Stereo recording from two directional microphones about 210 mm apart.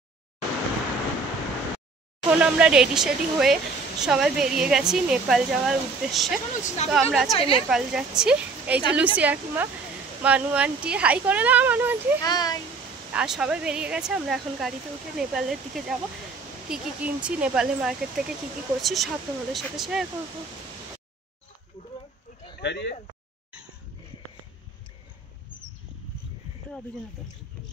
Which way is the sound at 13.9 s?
5° right (ahead or behind).